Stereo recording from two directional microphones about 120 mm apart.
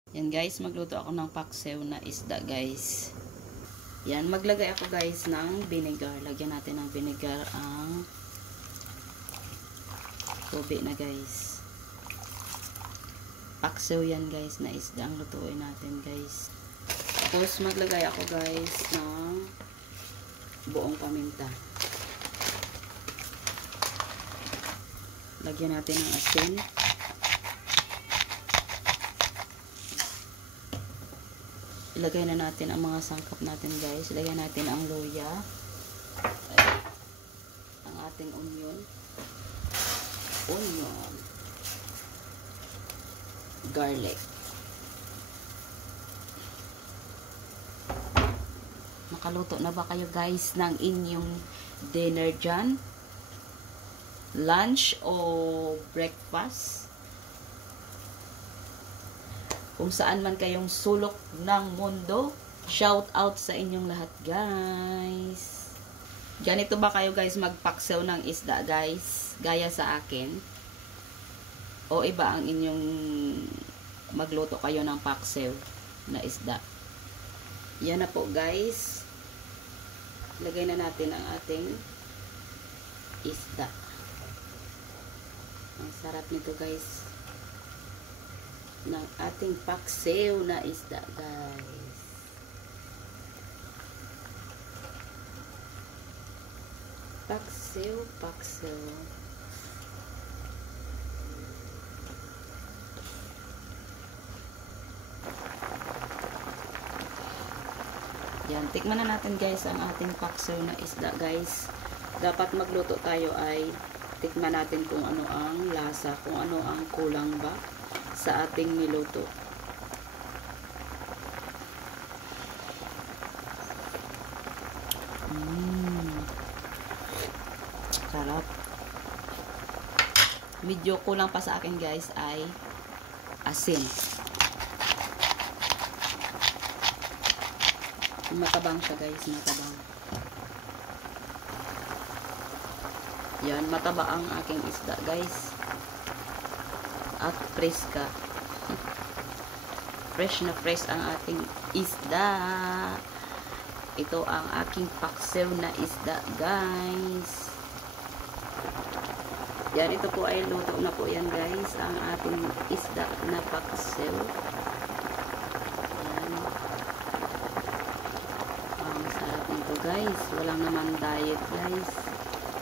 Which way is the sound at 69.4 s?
65° right (ahead or behind).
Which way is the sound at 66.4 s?
45° right (ahead or behind).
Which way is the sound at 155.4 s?
5° right (ahead or behind).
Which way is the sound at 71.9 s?
55° right (ahead or behind).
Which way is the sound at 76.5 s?
50° right (ahead or behind).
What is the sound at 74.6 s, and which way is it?
Speech, 50° right (ahead or behind).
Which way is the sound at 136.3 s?
40° right (ahead or behind).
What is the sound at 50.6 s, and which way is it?
Speech, 55° right (ahead or behind).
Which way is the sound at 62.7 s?
45° right (ahead or behind).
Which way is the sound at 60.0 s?
70° right (ahead or behind).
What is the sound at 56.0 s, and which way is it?
Speech, 90° right.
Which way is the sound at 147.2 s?
10° right (ahead or behind).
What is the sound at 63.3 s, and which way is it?
Speech, 65° right (ahead or behind).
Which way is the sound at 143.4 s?
Centre (ahead or behind).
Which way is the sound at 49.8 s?
35° right (ahead or behind).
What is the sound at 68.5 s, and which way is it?
Speech, 45° right (ahead or behind).